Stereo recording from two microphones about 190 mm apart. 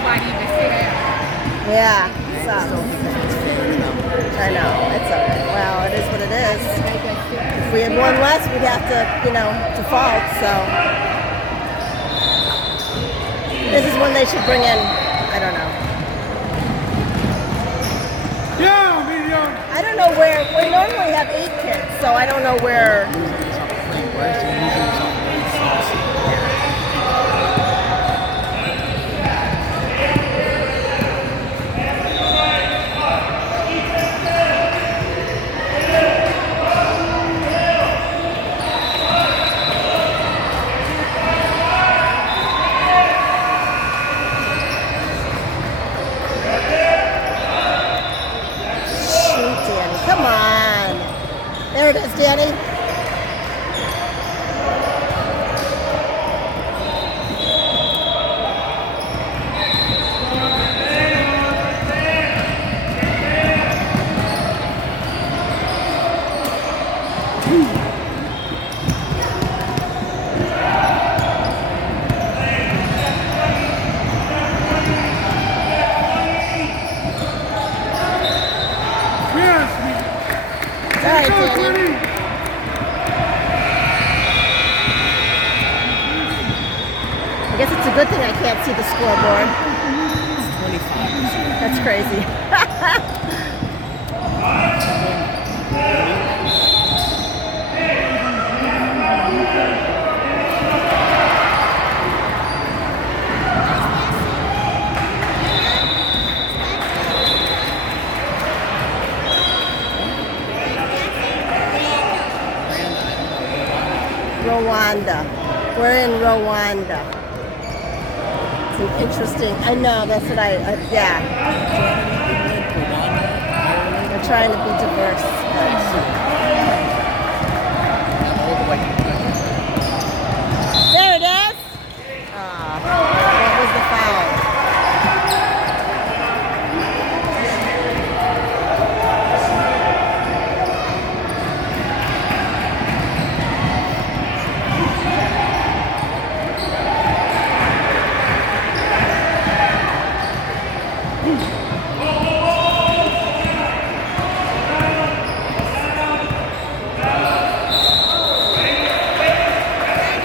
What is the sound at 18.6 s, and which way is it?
Speech, 65° left (ahead or behind).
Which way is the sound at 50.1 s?
15° left (ahead or behind).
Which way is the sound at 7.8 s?
10° left (ahead or behind).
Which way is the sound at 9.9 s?
10° left (ahead or behind).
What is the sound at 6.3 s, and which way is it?
Speech, 15° left (ahead or behind).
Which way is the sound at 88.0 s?
10° left (ahead or behind).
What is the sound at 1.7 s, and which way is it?
Speech, 20° right (ahead or behind).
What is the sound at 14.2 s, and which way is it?
Speech, centre (ahead or behind).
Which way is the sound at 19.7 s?
10° right (ahead or behind).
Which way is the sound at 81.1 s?
15° right (ahead or behind).